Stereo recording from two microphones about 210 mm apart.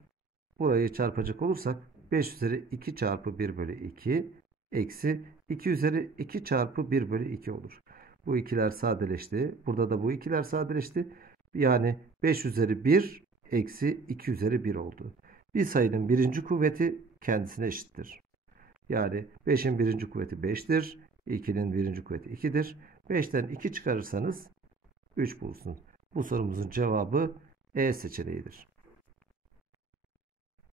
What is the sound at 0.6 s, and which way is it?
Speech, 45° right (ahead or behind).